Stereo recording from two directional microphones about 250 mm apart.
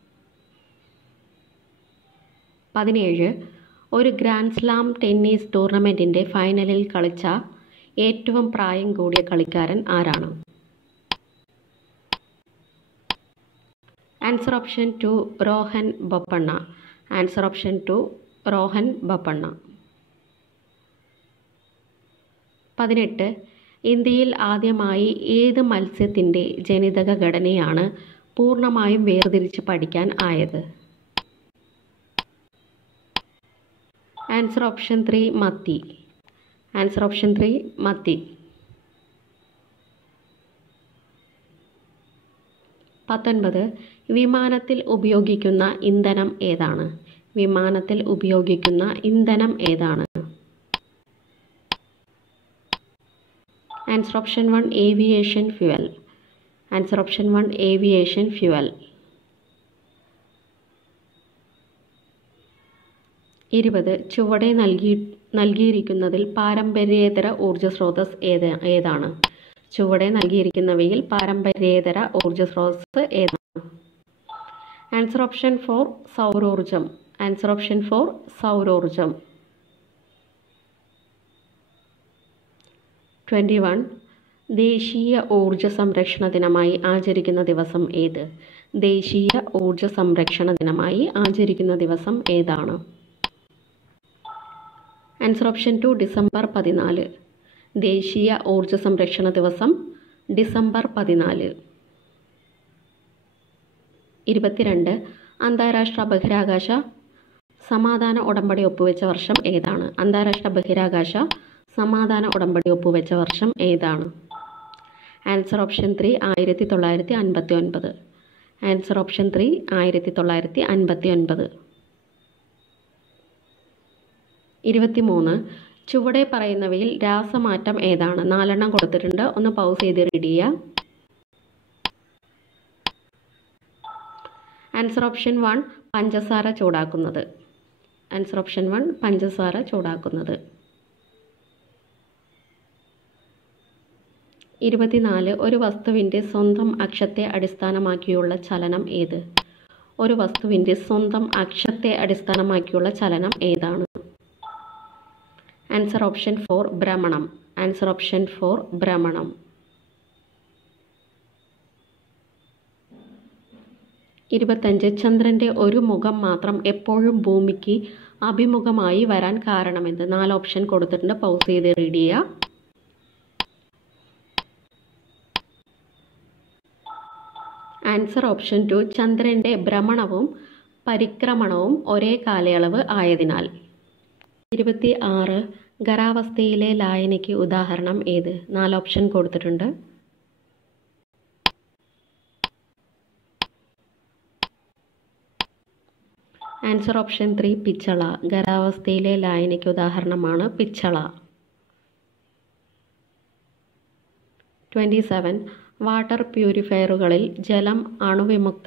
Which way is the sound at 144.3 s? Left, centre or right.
Right.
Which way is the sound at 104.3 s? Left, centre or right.
Right.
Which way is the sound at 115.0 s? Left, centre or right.
Right.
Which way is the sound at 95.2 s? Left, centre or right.
Right.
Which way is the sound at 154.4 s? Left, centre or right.
Centre.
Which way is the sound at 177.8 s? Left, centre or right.
Right.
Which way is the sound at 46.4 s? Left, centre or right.
Right.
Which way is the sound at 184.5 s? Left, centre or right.
Right.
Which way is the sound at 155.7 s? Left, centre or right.
Right.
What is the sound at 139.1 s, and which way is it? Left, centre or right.
A woman's voice, right.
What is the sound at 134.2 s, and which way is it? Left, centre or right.
A woman's voice, right.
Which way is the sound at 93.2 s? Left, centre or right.
Centre.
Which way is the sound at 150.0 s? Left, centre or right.
Right.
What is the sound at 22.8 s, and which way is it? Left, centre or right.
Speech, right.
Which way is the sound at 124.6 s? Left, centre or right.
Right.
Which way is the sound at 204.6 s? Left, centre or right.
Right.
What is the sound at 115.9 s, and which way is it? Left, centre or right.
A woman's voice, right.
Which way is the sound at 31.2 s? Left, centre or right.
Centre.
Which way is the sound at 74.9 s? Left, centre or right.
Right.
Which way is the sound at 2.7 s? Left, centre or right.
Right.